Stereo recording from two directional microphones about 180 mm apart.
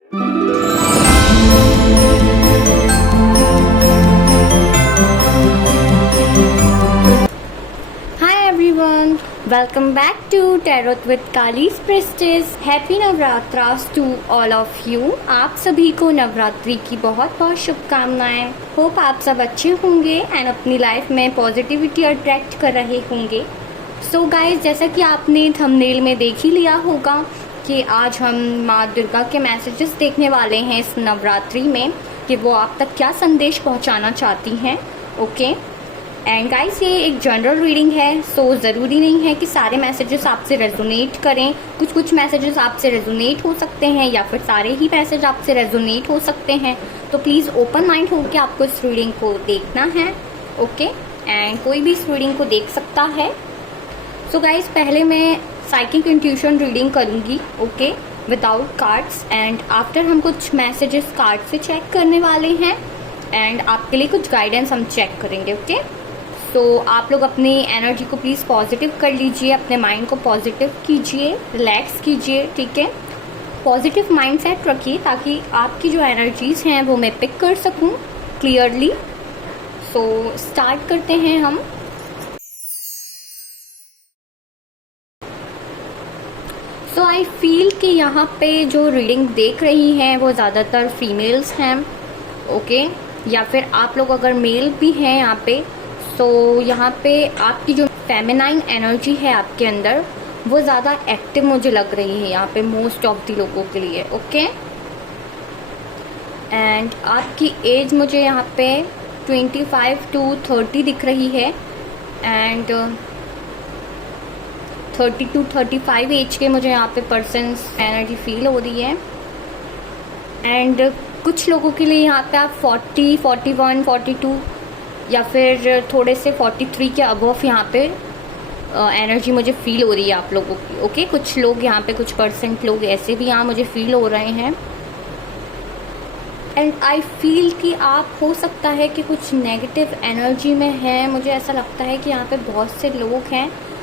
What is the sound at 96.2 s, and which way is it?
A woman's voice, 55° left (ahead or behind).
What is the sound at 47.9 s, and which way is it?
A woman's voice, 45° left (ahead or behind).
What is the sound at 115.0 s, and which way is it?
A woman's voice, 50° left (ahead or behind).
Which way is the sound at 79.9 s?
45° left (ahead or behind).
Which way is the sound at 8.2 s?
45° left (ahead or behind).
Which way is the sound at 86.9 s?
55° left (ahead or behind).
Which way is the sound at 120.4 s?
45° left (ahead or behind).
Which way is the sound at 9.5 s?
50° left (ahead or behind).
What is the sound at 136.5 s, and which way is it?
A woman's voice, 50° left (ahead or behind).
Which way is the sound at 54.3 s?
50° left (ahead or behind).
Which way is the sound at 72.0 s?
45° left (ahead or behind).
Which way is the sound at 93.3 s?
50° left (ahead or behind).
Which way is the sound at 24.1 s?
50° left (ahead or behind).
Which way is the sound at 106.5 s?
50° left (ahead or behind).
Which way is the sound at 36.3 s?
50° left (ahead or behind).